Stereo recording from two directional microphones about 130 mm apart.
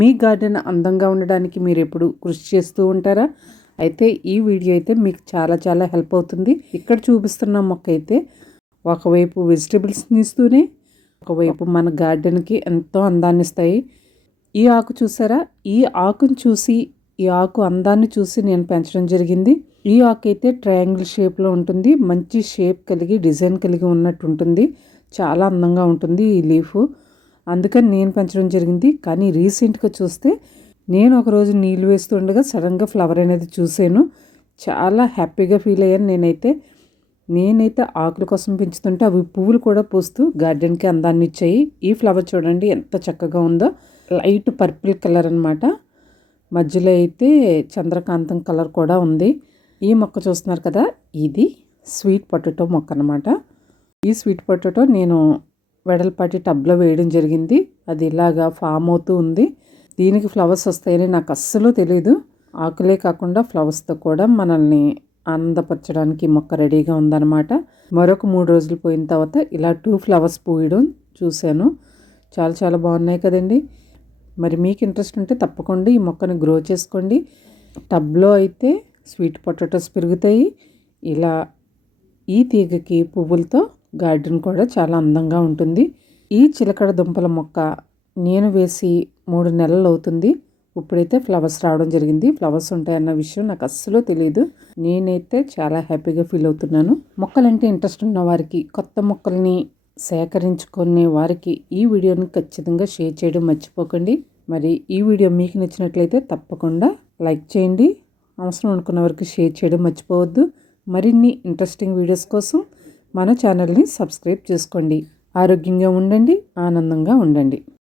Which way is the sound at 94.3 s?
35° left (ahead or behind).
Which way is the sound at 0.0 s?
25° left (ahead or behind).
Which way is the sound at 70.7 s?
35° left (ahead or behind).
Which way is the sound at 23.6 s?
35° left (ahead or behind).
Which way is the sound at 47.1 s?
35° left (ahead or behind).